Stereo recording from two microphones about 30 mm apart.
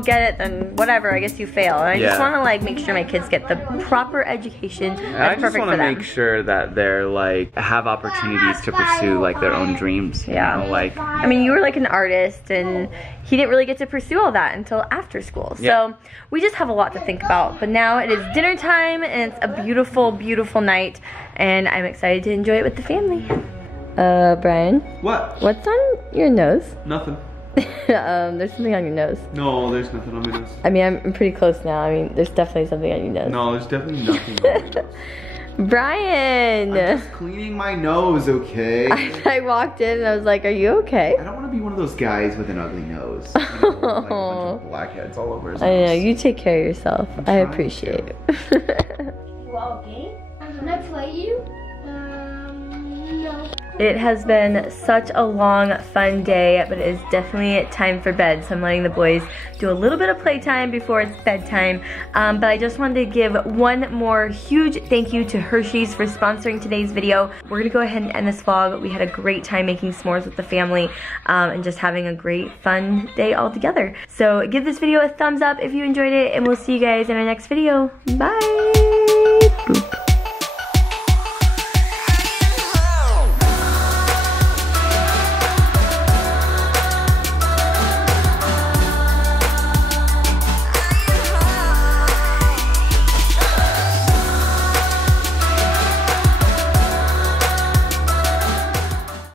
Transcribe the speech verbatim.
get it, then whatever, I guess you fail. And I yeah. just want to like make sure my kids get the proper education that's perfect for them. I just want to make sure that they're like have opportunities to pursue like their own dreams. Yeah. You know, like I mean, you were like an artist, and he didn't really get to pursue all that until after school. Yeah. So we just have a lot to think about. But now it is dinner time, and it's a beautiful, beautiful night, and I'm excited to enjoy it with the family. Uh, Brian. What? What's on your nose? Nothing. um, there's something on your nose. No, there's nothing on my nose. I mean, I'm pretty close now. I mean, there's definitely something on your nose. No, there's definitely nothing on my nose. Brian! I'm just cleaning my nose, okay? I, I walked in and I was like, are you okay? I don't want to be one of those guys with an ugly nose. You know, like a bunch of blackheads all over his nose. I know, you take care of yourself. I appreciate it. You all okay? Can I play you? Um, no. It has been such a long, fun day, but it is definitely time for bed, so I'm letting the boys do a little bit of playtime before it's bedtime. Um, but I just wanted to give one more huge thank you to Hershey's for sponsoring today's video. We're gonna go ahead and end this vlog. We had a great time making s'mores with the family um, and just having a great, fun day all together. So give this video a thumbs up if you enjoyed it, and we'll see you guys in our next video. Bye! Boop.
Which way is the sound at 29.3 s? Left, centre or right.
Centre.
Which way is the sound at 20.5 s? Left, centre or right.
Right.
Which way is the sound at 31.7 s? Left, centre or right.
Centre.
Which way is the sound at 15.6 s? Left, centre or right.
Right.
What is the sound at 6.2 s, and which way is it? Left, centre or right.
A woman's voice, right.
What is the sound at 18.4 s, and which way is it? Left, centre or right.
A woman's voice, centre.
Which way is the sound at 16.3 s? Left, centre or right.
Centre.